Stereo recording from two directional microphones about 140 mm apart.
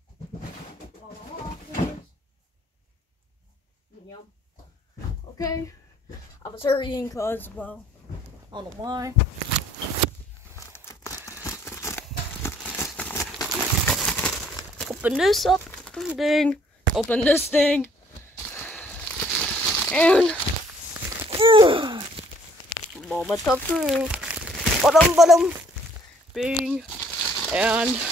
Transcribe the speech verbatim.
Yum. Okay, I was hurrying because, well, I don't know why. Open this up, thing. Open this thing. And, uh, moment of truth. Ba-dum, ba-dum. Bing. And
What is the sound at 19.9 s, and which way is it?
Speech, 10° left (ahead or behind).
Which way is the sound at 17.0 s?
10° left (ahead or behind).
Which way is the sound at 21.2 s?
40° right (ahead or behind).